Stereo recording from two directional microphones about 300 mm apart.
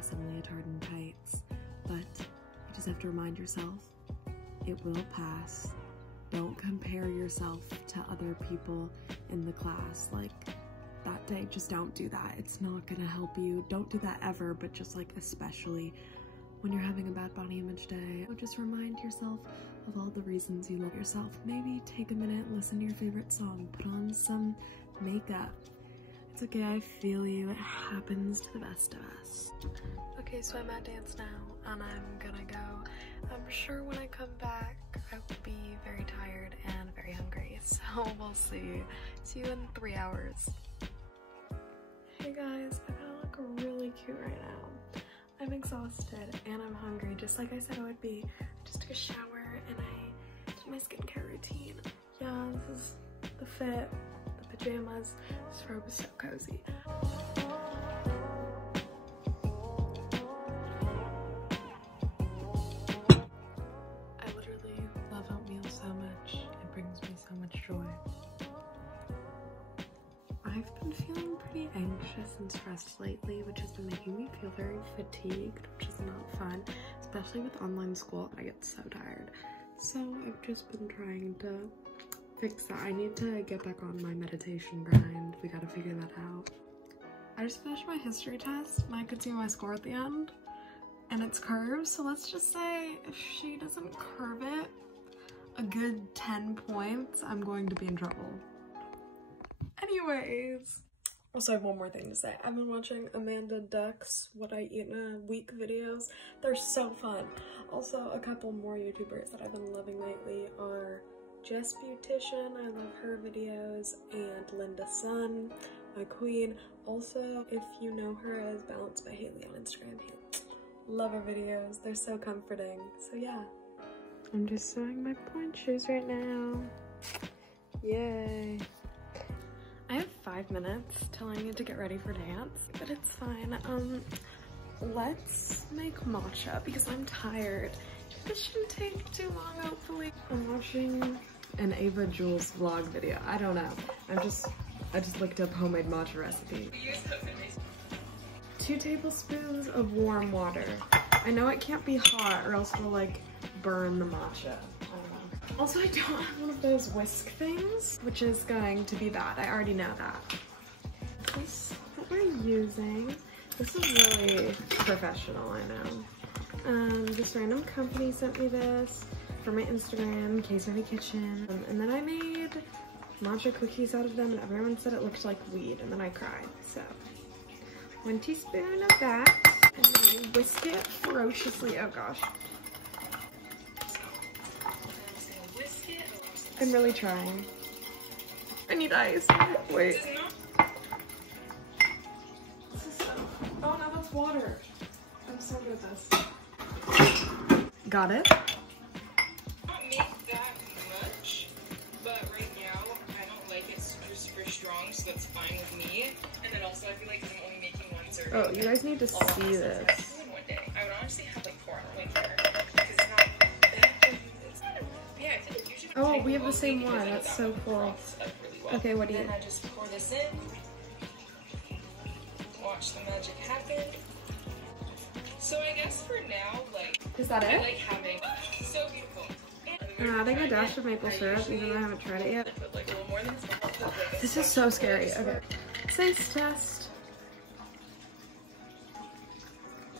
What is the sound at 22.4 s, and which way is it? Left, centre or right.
Speech, right.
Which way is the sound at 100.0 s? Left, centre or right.
Centre.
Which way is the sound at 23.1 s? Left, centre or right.
Right.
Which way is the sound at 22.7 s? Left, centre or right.
Centre.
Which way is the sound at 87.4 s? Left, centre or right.
Centre.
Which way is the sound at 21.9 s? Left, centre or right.
Centre.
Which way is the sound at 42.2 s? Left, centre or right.
Centre.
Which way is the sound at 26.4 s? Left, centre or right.
Centre.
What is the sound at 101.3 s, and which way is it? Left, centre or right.
Speech, centre.